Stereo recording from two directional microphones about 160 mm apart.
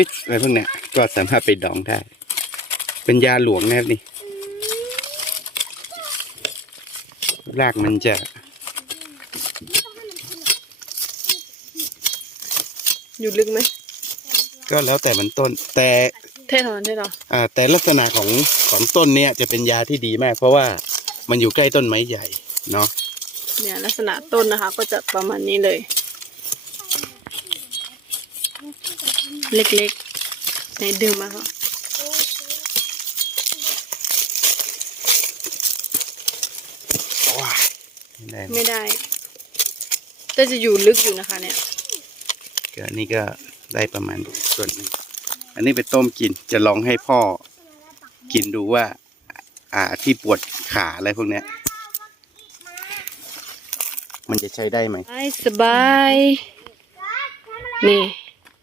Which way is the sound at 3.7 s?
60° left (ahead or behind).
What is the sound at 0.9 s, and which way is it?
Speech, 65° left (ahead or behind).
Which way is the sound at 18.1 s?
30° left (ahead or behind).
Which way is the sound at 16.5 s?
15° left (ahead or behind).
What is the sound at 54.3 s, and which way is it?
Speech, 20° left (ahead or behind).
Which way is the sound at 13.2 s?
10° left (ahead or behind).